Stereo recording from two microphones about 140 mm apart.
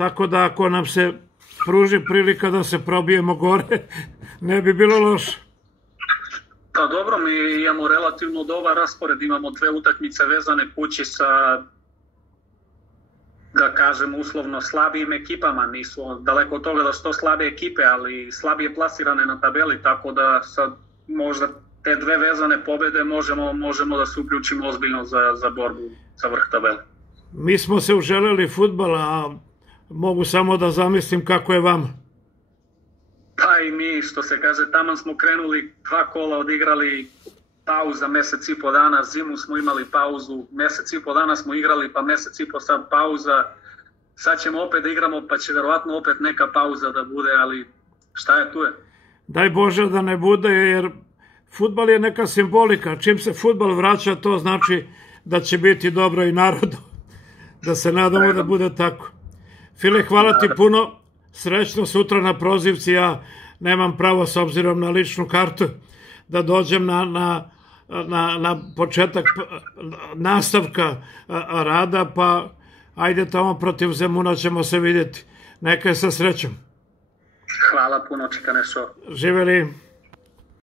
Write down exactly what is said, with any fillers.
Tako da ako nam se pruži prilika da se probijemo gore, ne bi bilo loše. Pa dobro, mi imamo relativno dobar raspored, imamo dve utakmice vezane kući sa, da kažem, uslovno slabijim ekipama. Nisu daleko od toga da su to slabe ekipe, ali slabije plasirane na tabeli, tako da sad možda te dve vezane pobjede možemo, možemo da se uključimo ozbiljno za, za borbu za vrh tabele. Mi smo se uželeli fudbala, a mogu samo da zamislim kako je vama. Pa i mi, što se kaže, taman smo krenuli, dva kola odigrali, pauza mesec i po dana, zimu smo imali pauzu, mesec i po dana smo igrali, pa mesec i po sad pauza, sad ćemo opet da igramo, pa će verovatno opet neka pauza da bude, ali šta je tu je? Daj Bože da ne bude, jer fudbal je neka simbolika, čim se fudbal vraća, to znači da će biti dobro i narodu, da se nadamo da bude tako. File, hvala ti puno, srećno sutra na prozivci, ja nemam pravo s obzirom na ličnu kartu da dođem na, na, na, na početak nastavka rada, pa ajde tamo protiv Zemuna ćemo se vidjeti. Neka je sa srećom. Hvala puno, čeka nešto. Živeli.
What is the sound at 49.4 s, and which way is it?
Speech, 15° right (ahead or behind).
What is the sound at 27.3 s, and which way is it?
A man's voice, 10° left (ahead or behind).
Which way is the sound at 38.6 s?
Centre (ahead or behind).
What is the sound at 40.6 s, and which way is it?
Speech, centre (ahead or behind).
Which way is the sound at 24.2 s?
20° right (ahead or behind).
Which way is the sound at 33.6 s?
25° right (ahead or behind).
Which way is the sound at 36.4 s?
40° left (ahead or behind).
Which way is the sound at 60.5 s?
10° left (ahead or behind).